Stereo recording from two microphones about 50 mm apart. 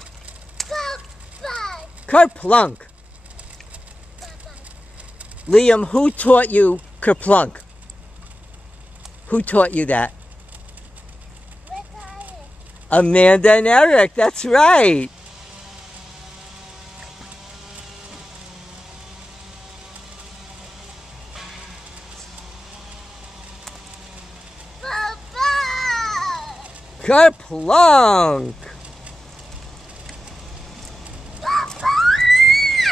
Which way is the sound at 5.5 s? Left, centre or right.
Centre.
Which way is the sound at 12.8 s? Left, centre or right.
Left.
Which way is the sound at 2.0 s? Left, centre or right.
Left.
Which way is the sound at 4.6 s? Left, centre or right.
Right.